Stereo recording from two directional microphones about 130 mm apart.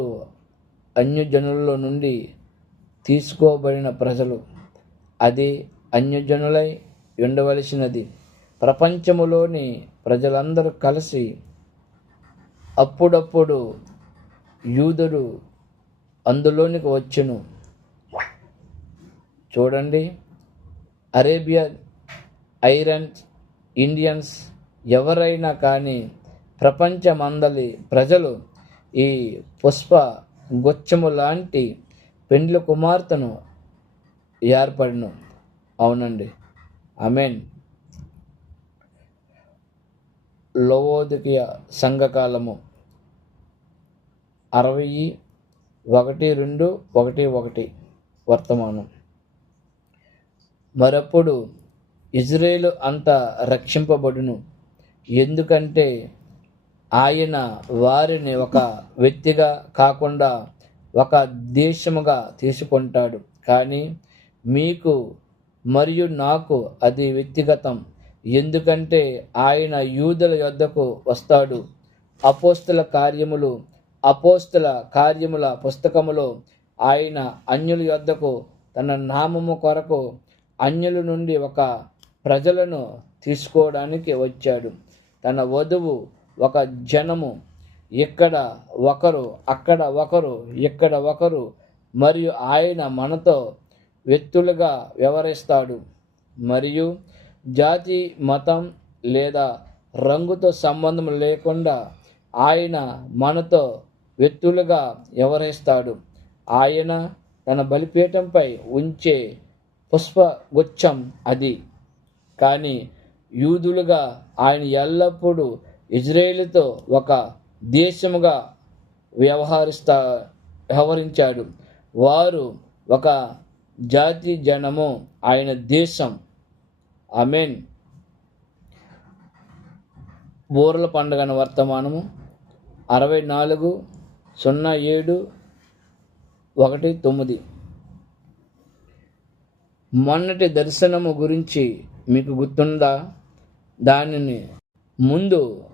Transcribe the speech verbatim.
అన్యజనుల నుండి తీసుకోబడిన ప్రజలు, అది అన్యజనులై ఉండవలసినది. ప్రపంచములోని ప్రజలందరూ కలిసి అప్పుడప్పుడు యూదులు అందులోనికి వచ్చును. చూడండి, అరేబియా, ఐరన్స్, ఇండియన్స్ ఎవరైనా కానీ ప్రపంచమందలి ప్రజలు ఈ పుష్ప గుచ్చము లాంటి పెండ్లి కుమార్తెను ఏర్పడును. అవునండి, ఆమేన్. లవోదికీయ సంఘకాలము అరవై ఒకటి రెండు ఒకటి ఒకటి వర్తమానం. మరప్పుడు ఇజ్రాయేలు అంతా రక్షింపబడును, ఎందుకంటే ఆయన వారిని ఒక వ్యక్తిగా కాకుండా ఒక దేశముగా తీసుకుంటాడు. కానీ మీకు మరియు నాకు అది వ్యక్తిగతం, ఎందుకంటే ఆయన యూదుల యొద్దకు వస్తాడు. అపోస్తుల కార్యములు అపోస్తుల కార్యముల పుస్తకములో ఆయన అన్యుల యొద్దకు తన నామము కొరకు అన్యుల నుండి ఒక ప్రజలను తీసుకోవడానికి వచ్చాడు. తన వధువు ఒక జనము, ఇక్కడ ఒకరు అక్కడ ఒకరు ఇక్కడ ఒకరు, మరియు ఆయన మనతో వ్యక్తులుగా వ్యవహరిస్తాడు. మరియు జాతి, మతం లేదా రంగుతో సంబంధం లేకుండా ఆయన మనతో వ్యక్తులుగా వ్యవహరిస్తాడు. ఆయన తన బలిపీఠంపై ఉంచే పుష్పగుచ్చం అది. కానీ యూదులుగా ఆయన ఎల్లప్పుడూ ఇజ్రాయేలుతో ఒక దేశముగా వ్యవహరిస్తా వ్యవహరించాడు. వారు ఒక జాతి, జనము, ఆయన దేశం. ఆమేన్. బూరల పండుగ వర్తమానము అరవై నాలుగు సున్నా ఏడు ఒకటి తొమ్మిది. మొన్నటి దర్శనము గురించి మీకు గుర్తుందా? దానిని ముందు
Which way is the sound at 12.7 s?
20° left (ahead or behind).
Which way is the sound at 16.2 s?
20° left (ahead or behind).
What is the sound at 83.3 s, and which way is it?
Speech, 25° left (ahead or behind).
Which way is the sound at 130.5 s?
30° left (ahead or behind).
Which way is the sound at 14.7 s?
25° left (ahead or behind).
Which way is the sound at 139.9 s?
15° left (ahead or behind).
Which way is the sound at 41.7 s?
25° left (ahead or behind).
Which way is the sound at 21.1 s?
20° left (ahead or behind).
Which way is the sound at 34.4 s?
25° left (ahead or behind).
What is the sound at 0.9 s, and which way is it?
Speech, 20° left (ahead or behind).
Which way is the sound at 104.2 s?
35° left (ahead or behind).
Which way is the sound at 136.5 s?
30° left (ahead or behind).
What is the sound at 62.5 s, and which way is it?
Speech, 25° left (ahead or behind).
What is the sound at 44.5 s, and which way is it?
Speech, 25° left (ahead or behind).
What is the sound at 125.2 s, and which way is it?
A man's voice, 30° left (ahead or behind).